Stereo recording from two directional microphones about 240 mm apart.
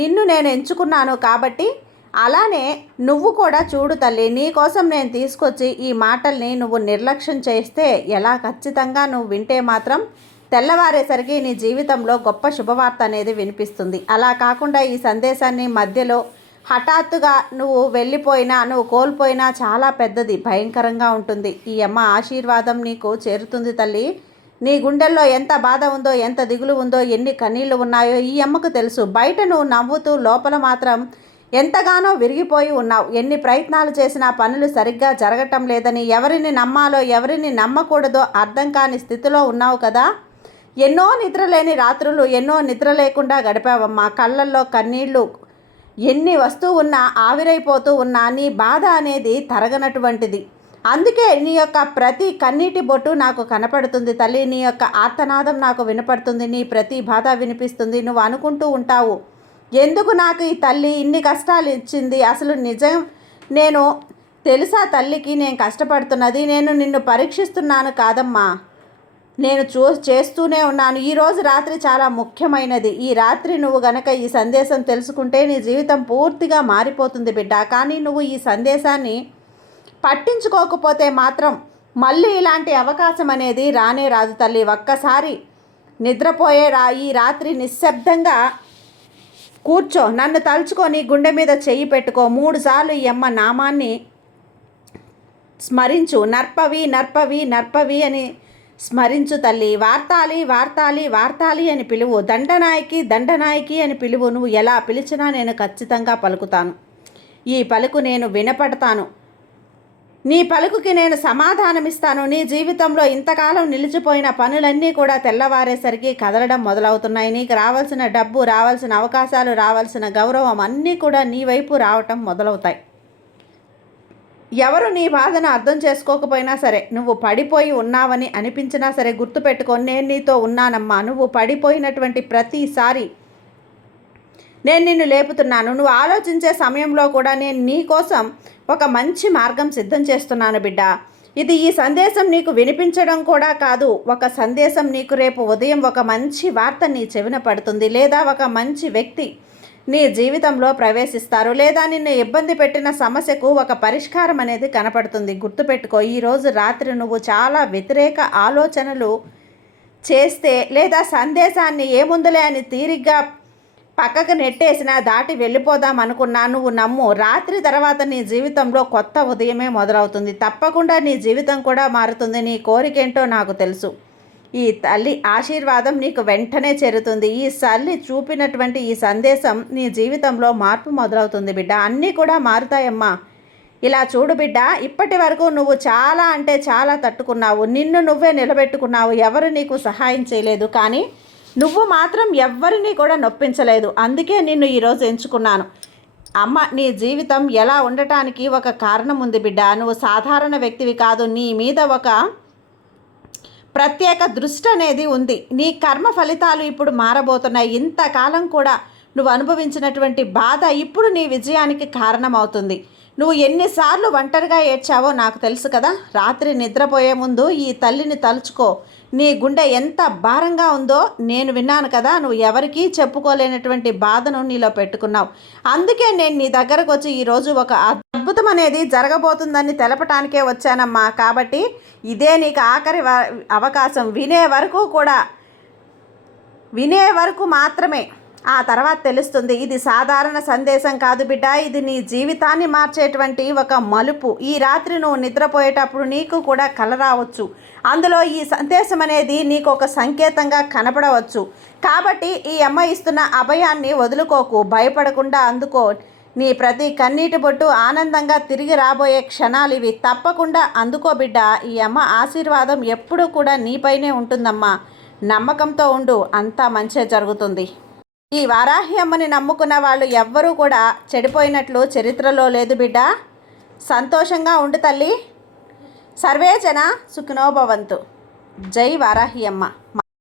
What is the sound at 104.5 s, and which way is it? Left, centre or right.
A woman's voice, centre.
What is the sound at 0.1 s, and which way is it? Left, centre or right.
A woman's voice, centre.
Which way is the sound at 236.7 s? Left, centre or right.
Centre.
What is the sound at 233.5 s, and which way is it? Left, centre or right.
A woman's voice, centre.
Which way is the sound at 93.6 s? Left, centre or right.
Centre.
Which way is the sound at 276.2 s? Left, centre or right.
Left.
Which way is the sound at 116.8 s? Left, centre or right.
Centre.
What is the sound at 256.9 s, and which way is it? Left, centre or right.
A woman's voice, centre.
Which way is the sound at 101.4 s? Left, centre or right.
Left.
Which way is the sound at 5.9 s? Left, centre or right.
Centre.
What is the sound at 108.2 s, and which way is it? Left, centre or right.
A woman's voice, left.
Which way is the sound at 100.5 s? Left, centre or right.
Left.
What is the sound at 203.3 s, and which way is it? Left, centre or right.
A woman's voice, left.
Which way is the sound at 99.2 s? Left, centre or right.
Centre.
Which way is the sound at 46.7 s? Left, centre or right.
Centre.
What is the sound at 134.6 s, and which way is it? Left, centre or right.
A woman's voice, centre.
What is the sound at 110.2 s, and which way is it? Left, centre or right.
A woman's voice, centre.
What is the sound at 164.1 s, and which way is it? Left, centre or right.
A woman's voice, centre.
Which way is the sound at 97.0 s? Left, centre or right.
Left.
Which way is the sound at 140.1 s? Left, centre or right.
Centre.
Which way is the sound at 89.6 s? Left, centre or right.
Centre.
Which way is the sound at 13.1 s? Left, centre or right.
Left.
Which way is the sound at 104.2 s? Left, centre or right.
Left.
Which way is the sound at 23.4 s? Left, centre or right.
Centre.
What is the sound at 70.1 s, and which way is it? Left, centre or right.
A woman's voice, centre.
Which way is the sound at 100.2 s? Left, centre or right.
Left.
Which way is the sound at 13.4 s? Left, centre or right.
Centre.